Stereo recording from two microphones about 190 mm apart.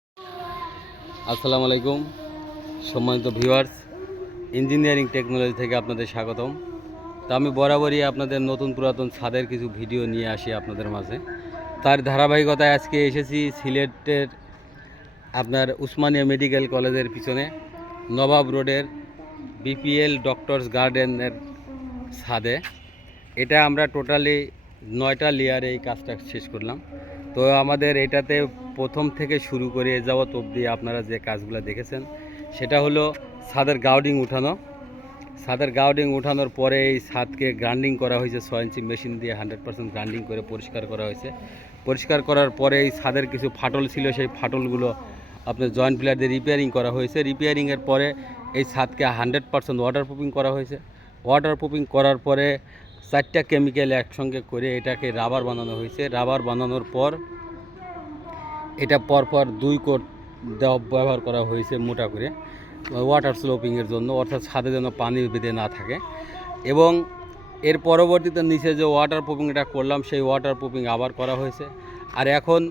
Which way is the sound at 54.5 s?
5° left (ahead or behind).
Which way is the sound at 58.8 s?
15° right (ahead or behind).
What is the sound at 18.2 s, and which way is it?
A man's voice, 20° left (ahead or behind).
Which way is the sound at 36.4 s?
15° left (ahead or behind).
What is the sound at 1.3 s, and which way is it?
Speech, 25° left (ahead or behind).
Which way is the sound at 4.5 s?
10° left (ahead or behind).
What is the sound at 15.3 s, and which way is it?
A man's voice, 20° left (ahead or behind).